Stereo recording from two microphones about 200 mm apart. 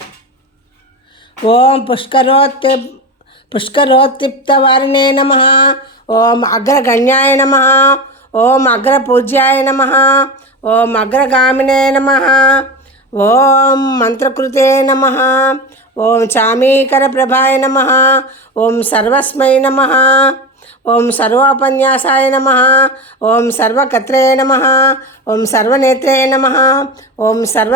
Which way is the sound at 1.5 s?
25° left (ahead or behind).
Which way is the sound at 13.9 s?
15° left (ahead or behind).